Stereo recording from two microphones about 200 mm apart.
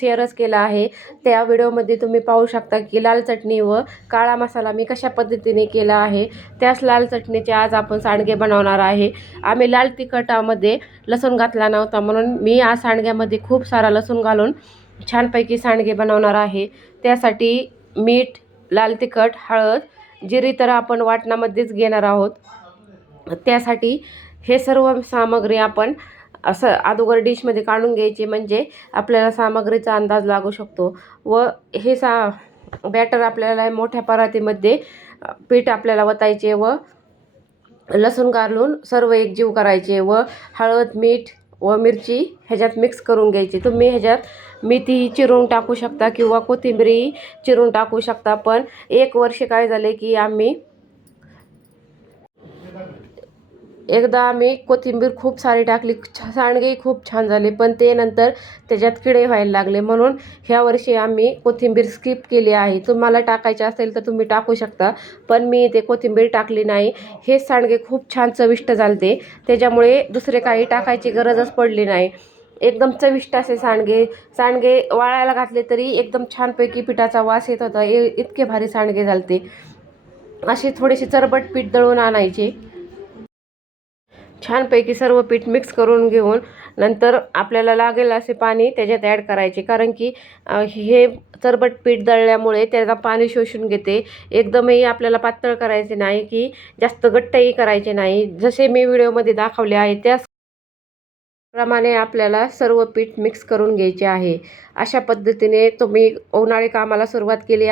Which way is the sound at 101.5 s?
15° right (ahead or behind).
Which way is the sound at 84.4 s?
Centre (ahead or behind).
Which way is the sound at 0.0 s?
10° right (ahead or behind).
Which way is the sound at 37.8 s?
15° right (ahead or behind).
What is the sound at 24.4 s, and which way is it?
Speech, 10° right (ahead or behind).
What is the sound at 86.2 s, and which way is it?
A woman's voice, 5° right (ahead or behind).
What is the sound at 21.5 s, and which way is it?
Speech, 10° right (ahead or behind).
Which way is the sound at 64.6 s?
20° right (ahead or behind).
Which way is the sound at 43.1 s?
10° right (ahead or behind).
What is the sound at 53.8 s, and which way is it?
A woman's voice, 20° right (ahead or behind).